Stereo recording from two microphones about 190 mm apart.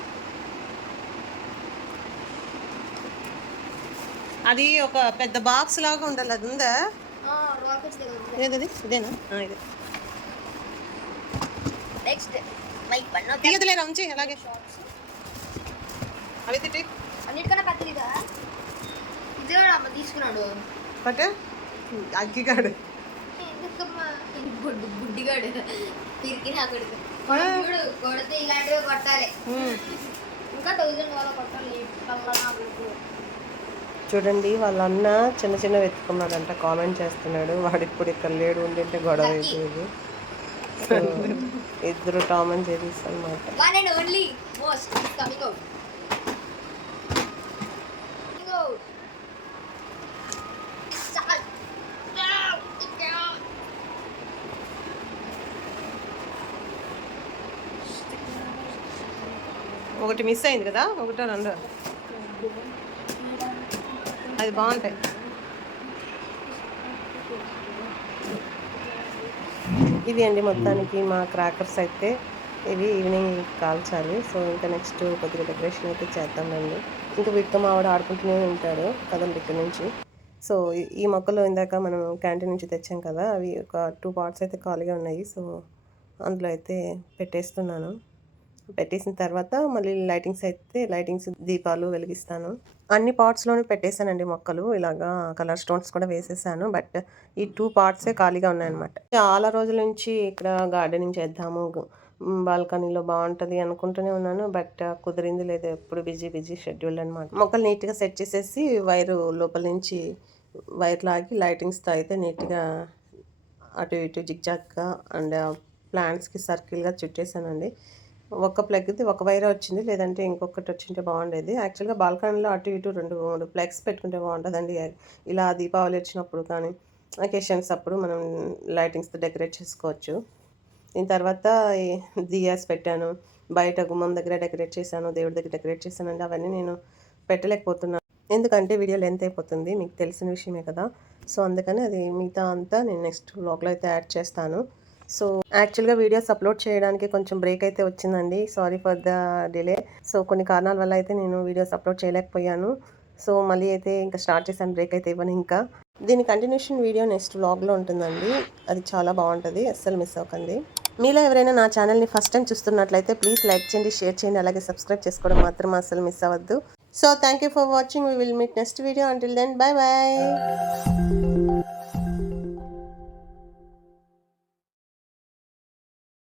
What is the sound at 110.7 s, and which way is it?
Speech, 25° right (ahead or behind).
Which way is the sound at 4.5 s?
15° right (ahead or behind).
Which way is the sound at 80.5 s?
15° right (ahead or behind).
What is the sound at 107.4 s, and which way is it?
A woman's voice, 15° right (ahead or behind).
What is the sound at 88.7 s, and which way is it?
Speech, 15° right (ahead or behind).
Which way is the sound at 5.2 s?
5° left (ahead or behind).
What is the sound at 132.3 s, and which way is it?
Speech, 15° right (ahead or behind).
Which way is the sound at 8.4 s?
20° left (ahead or behind).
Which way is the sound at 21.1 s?
15° left (ahead or behind).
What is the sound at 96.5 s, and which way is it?
Speech, 10° right (ahead or behind).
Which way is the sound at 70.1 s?
15° right (ahead or behind).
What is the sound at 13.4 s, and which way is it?
A woman's voice, 5° left (ahead or behind).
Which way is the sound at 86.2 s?
15° right (ahead or behind).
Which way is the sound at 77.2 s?
35° right (ahead or behind).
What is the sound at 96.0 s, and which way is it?
A woman's voice, centre (ahead or behind).